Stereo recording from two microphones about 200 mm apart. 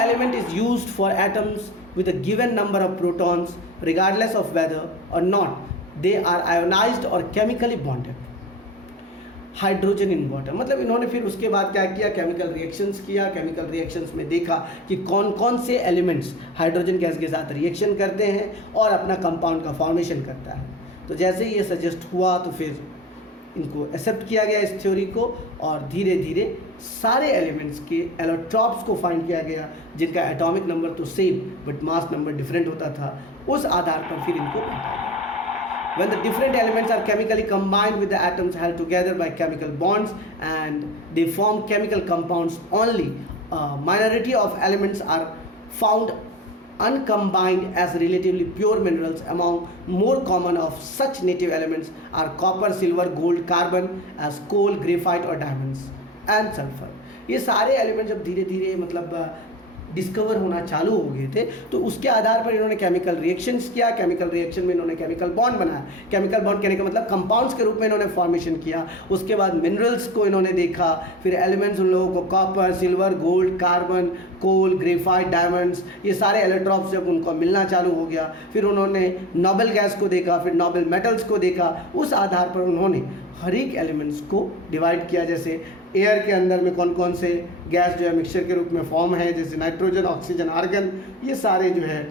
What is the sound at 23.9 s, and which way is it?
A woman's voice, 35° left (ahead or behind).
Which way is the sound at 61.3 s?
40° left (ahead or behind).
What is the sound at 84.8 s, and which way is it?
A man's voice, 45° left (ahead or behind).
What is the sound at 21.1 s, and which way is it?
A man's voice, 35° left (ahead or behind).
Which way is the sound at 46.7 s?
40° left (ahead or behind).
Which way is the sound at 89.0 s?
40° left (ahead or behind).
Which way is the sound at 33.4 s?
40° left (ahead or behind).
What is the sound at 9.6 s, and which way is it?
A man's voice, 35° left (ahead or behind).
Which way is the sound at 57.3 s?
40° left (ahead or behind).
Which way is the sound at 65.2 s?
40° left (ahead or behind).